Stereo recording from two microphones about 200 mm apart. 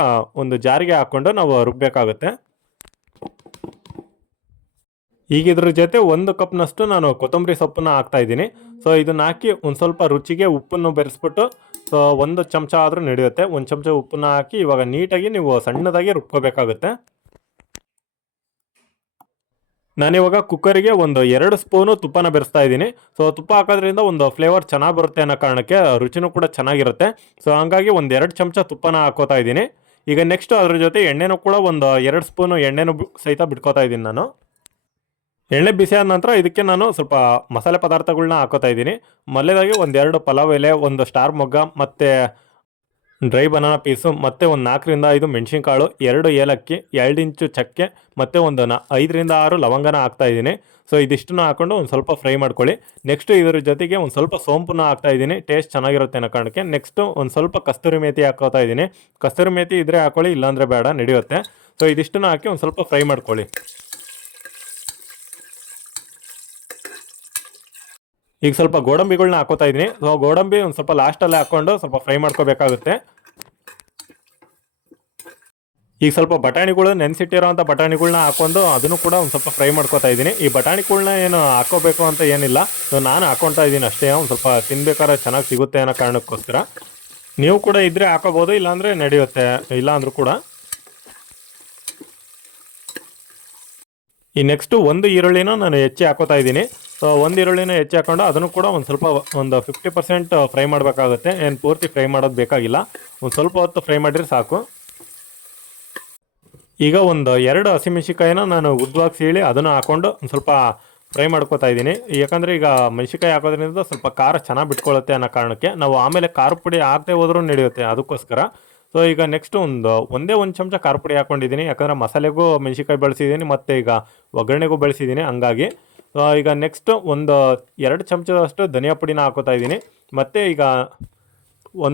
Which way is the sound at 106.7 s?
45° left (ahead or behind).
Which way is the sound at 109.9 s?
45° left (ahead or behind).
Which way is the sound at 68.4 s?
45° left (ahead or behind).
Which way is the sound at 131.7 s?
30° left (ahead or behind).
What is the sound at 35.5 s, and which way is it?
Speech, 45° left (ahead or behind).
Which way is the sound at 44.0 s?
45° left (ahead or behind).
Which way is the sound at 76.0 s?
45° left (ahead or behind).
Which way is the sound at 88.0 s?
50° left (ahead or behind).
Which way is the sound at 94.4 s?
45° left (ahead or behind).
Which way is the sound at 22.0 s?
45° left (ahead or behind).